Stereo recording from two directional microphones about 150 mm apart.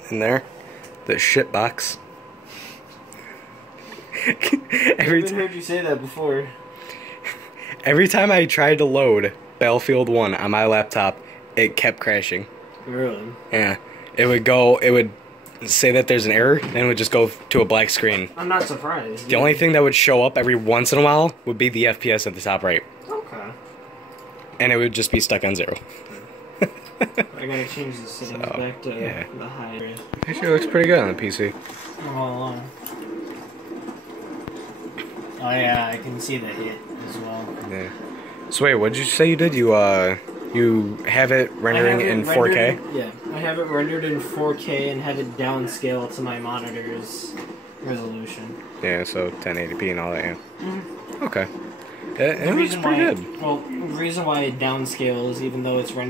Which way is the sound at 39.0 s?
15° left (ahead or behind).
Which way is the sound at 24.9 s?
55° left (ahead or behind).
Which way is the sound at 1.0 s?
20° left (ahead or behind).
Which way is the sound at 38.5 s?
5° right (ahead or behind).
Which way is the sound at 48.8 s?
15° left (ahead or behind).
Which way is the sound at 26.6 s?
40° left (ahead or behind).